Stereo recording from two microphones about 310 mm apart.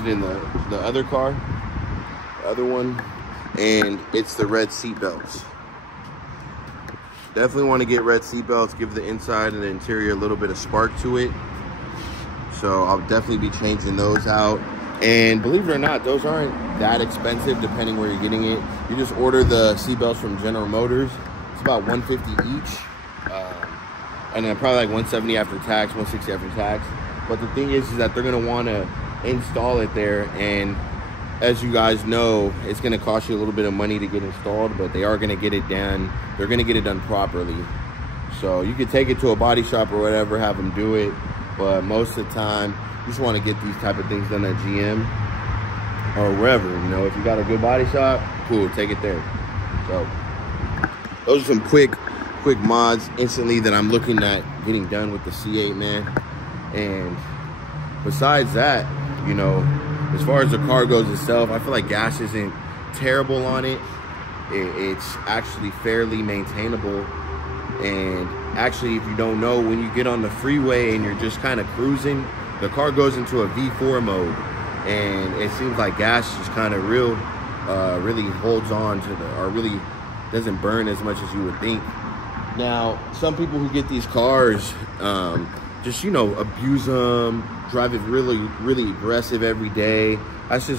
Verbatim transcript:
in the, the other car, the other one, and it's the red seat belts. Definitely want to get red seat belts, give the inside and the interior a little bit of spark to it. So I'll definitely be changing those out. And believe it or not, those aren't that expensive depending where you're getting it. You just order the seat belts from General Motors. It's about one fifty each. Um, and then probably like one seventy after tax, one sixty after tax. But the thing is, is that they're gonna wanna install it there. And as you guys know, it's gonna cost you a little bit of money to get installed, but they are gonna get it done. They're gonna get it done properly. So you could take it to a body shop or whatever, have them do it. But most of the time, you just want to get these type of things done at G M or wherever. You know, if you got a good body shop, cool, take it there. So those are some quick, quick mods instantly that I'm looking at getting done with the C eight, man. And besides that, you know, as far as the car goes itself, I feel like gas isn't terrible on it. it it's actually fairly maintainable. And actually, if you don't know, when you get on the freeway and you're just kind of cruising, the car goes into a V four mode, and it seems like gas just kind of real, uh, really holds on to the, or really doesn't burn as much as you would think. Now, some people who get these cars, um, just, you know, abuse them, drive it really, really aggressive every day. That's just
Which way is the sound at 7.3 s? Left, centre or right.
Centre.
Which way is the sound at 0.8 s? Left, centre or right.
Centre.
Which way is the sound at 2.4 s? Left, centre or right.
Centre.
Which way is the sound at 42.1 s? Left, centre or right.
Centre.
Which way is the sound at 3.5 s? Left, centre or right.
Left.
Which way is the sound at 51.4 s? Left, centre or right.
Left.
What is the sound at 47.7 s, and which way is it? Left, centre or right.
Speech, centre.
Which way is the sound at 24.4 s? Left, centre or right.
Centre.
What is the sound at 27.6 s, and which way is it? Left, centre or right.
Speech, centre.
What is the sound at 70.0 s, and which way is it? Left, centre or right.
Speech, centre.